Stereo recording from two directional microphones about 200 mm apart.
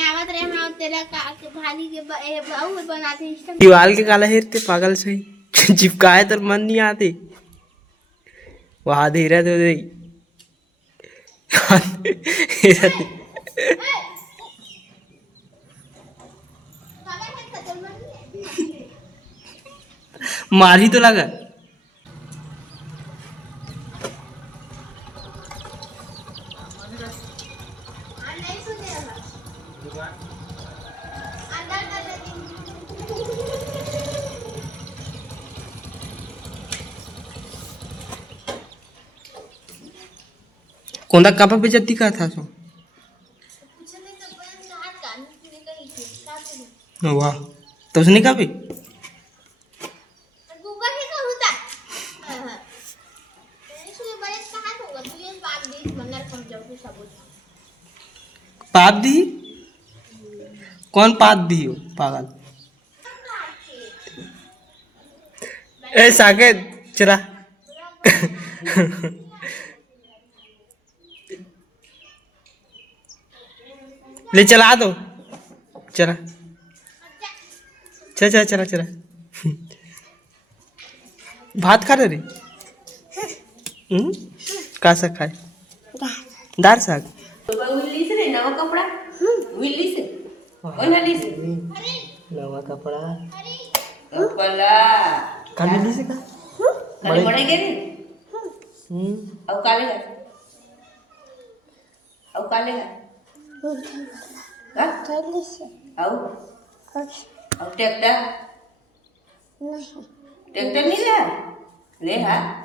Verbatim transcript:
दीवाल के काला हेरते पागल सही चिपकाए तो मन नहीं आते वहां दे रहे थे मार ही तो लगा कौन दा कापा पे जत्ती का था सो वाह तो उसने कहा भी पाप दी कौन पाप दी हो पागल ए साकेत चला ले चला दो चला चला चला चला चला भात खा रहे हम्म का सा खाए दार साग विल्ली से नवा कपड़ा विल्ली से ओनली से नवा कपड़ा पला काली से का बड़े बड़े के हम्म और काले का और काले का का काले से और और ट्रैक्टर नहीं ट्रैक्टर नहीं ले ले हा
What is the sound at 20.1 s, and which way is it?
Speech, centre (ahead or behind).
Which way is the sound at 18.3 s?
5° right (ahead or behind).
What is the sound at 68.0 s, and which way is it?
Chuckle, 5° left (ahead or behind).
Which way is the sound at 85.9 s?
10° left (ahead or behind).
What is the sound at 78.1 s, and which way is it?
Speech, 5° left (ahead or behind).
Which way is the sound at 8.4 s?
5° left (ahead or behind).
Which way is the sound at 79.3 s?
5° left (ahead or behind).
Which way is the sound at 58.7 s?
Centre (ahead or behind).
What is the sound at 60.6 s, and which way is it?
A man's voice, centre (ahead or behind).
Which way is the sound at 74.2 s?
5° left (ahead or behind).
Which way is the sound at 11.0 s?
5° left (ahead or behind).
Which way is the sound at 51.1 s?
5° right (ahead or behind).